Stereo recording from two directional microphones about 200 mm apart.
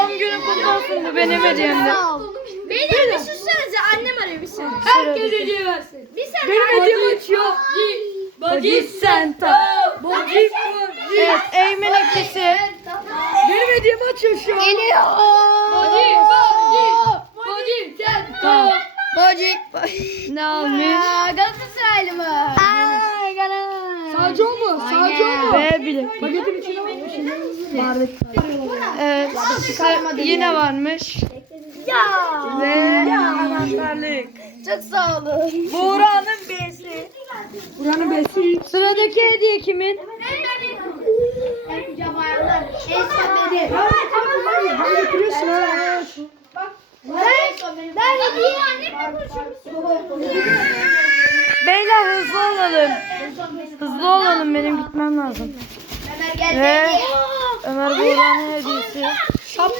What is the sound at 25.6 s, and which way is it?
A child's voice, centre (ahead or behind).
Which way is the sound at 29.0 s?
Centre (ahead or behind).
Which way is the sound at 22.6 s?
55° left (ahead or behind).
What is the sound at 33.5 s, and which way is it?
Speech, 10° right (ahead or behind).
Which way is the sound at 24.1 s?
35° right (ahead or behind).